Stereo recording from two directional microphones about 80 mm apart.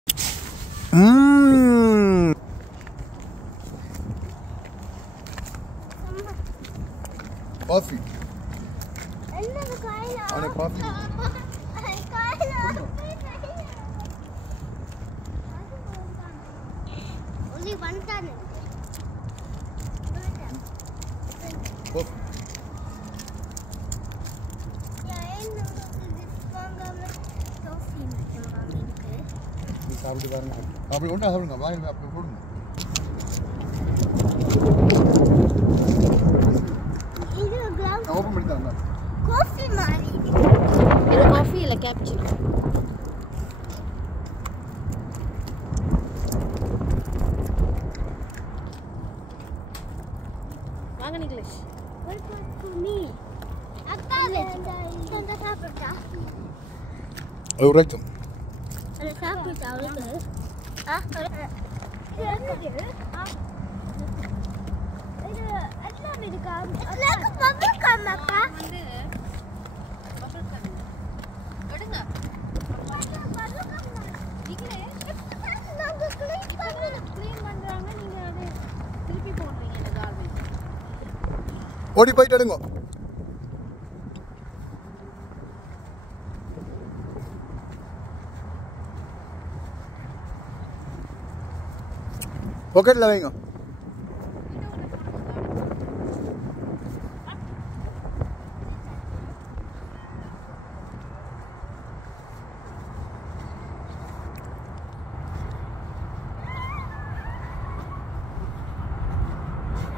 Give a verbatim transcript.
Mmm. Coffee. On a coffee. Only one ton. Coffee. சாப்பிட்டு பாருங்க. அப்படி ஒன்றா சாப்பிடுங்க. வாங்க அப்படி போடுங்க. இது கிளாஸ் ஓபன் பண்ணி தாங்க. காஃபி மாதிரி. இது காஃபி இல்ல கேப்புச்சினோ. வாங்க நிக்லேஷ். Welcome to me. அக்காவே சொந்த சாப்பிட்டா. ஓ right. Ada sapi tahu tu? Ah, ada. Ada dia. Ah. Itu, ada Amerika. Ada aku bubble gum apa? Ada. Bubble gum. Ada tak? Ada bubble gum. Dikle. Naga clean பண்ணு. Clean பண்றாங்க நீங்க அது திருப்பி போடுறீங்க இந்த garbage. ஓடி போய்ட்டு எடுங்க. पॉकेट लगाएंगे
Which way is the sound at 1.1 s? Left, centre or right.
Left.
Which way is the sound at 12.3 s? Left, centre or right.
Centre.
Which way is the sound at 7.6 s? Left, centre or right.
Right.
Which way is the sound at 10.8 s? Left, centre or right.
Centre.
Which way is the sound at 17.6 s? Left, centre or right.
Centre.